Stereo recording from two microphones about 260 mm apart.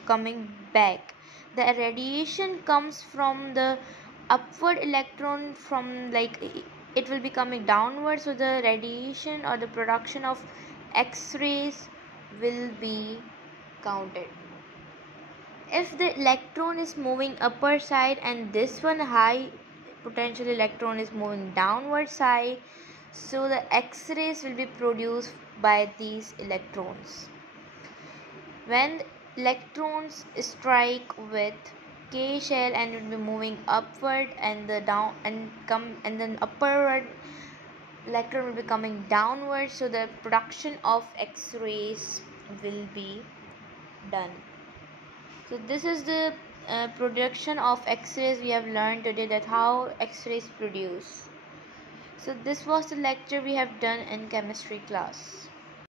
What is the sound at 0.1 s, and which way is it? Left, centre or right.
A woman's voice, centre.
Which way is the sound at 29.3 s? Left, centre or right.
Centre.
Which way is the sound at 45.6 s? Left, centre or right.
Centre.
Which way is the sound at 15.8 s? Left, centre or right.
Centre.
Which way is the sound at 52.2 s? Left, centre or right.
Centre.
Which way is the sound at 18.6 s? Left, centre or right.
Centre.